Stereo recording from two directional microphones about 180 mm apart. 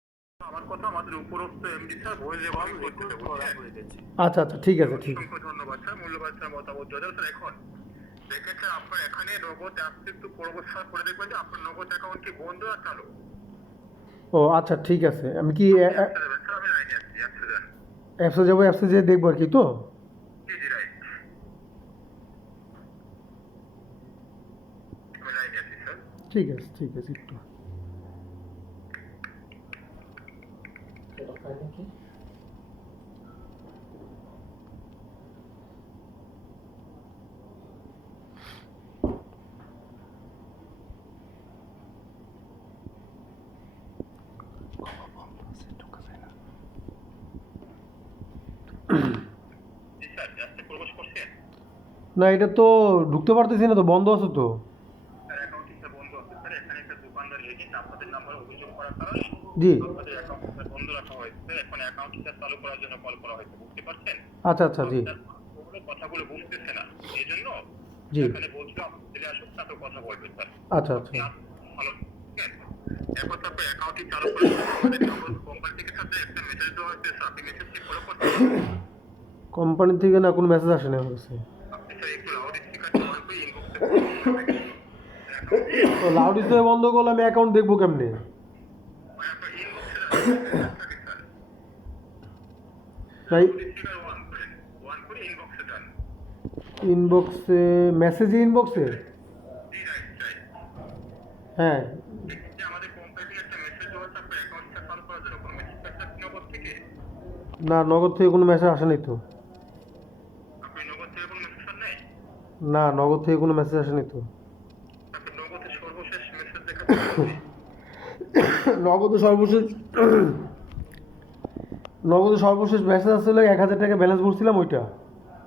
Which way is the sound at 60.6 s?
10° left (ahead or behind).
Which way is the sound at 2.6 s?
25° left (ahead or behind).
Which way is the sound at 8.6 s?
15° left (ahead or behind).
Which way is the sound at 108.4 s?
15° left (ahead or behind).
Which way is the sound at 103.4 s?
55° left (ahead or behind).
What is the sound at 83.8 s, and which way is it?
Cough, 30° left (ahead or behind).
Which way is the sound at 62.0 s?
15° left (ahead or behind).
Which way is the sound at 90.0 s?
35° left (ahead or behind).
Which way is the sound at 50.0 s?
5° left (ahead or behind).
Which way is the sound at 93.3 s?
10° left (ahead or behind).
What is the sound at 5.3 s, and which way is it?
Speech, 15° left (ahead or behind).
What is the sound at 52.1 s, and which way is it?
Speech, 5° left (ahead or behind).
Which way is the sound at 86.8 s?
5° left (ahead or behind).